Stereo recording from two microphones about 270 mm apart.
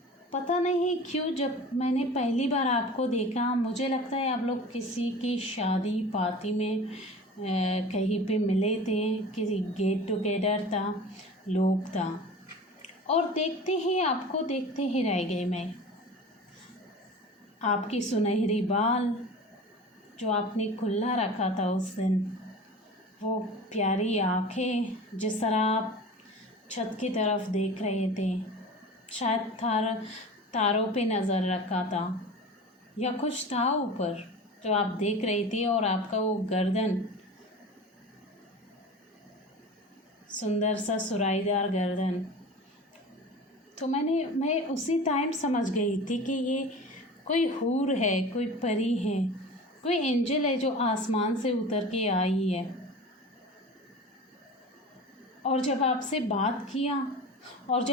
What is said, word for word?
पता नहीं क्यों जब मैंने पहली बार आपको देखा मुझे लगता है आप लोग किसी की शादी पार्टी में आ, कहीं पे मिले थे, किसी गेट टुगेदर था, लोग था, और देखते ही आपको देखते ही रह गई मैं। आपकी सुनहरी बाल जो आपने खुला रखा था उस दिन, वो प्यारी आँखें जिस तरह आप छत की तरफ देख रहे थे, शायद तार तारों पे नज़र रखा था या कुछ था ऊपर जो आप देख रही थी, और आपका वो गर्दन, सुंदर सा सुराईदार गर्दन। तो मैंने मैं उसी टाइम समझ गई थी कि ये कोई हूर है, कोई परी है, कोई एंजल है जो आसमान से उतर के आई है। और जब आपसे बात किया और जब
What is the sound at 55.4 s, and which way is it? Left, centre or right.
A woman's voice, left.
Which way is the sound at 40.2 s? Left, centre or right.
Left.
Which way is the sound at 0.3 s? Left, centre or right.
Left.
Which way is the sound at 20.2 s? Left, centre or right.
Left.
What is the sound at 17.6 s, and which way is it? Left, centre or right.
A woman's voice, left.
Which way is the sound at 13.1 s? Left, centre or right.
Left.